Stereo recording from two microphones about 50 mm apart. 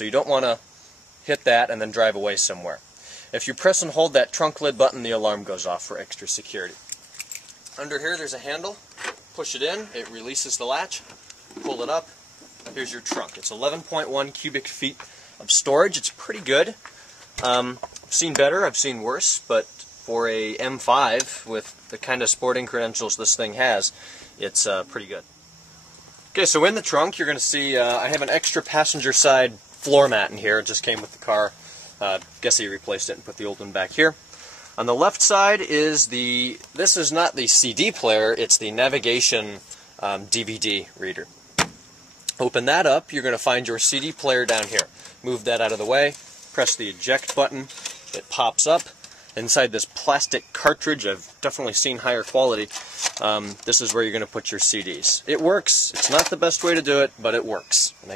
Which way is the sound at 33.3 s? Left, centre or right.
Right.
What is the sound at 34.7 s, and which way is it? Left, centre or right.
Speech, centre.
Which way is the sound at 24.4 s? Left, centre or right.
Centre.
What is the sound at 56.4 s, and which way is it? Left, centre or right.
Speech, right.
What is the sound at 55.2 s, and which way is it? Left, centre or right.
Speech, right.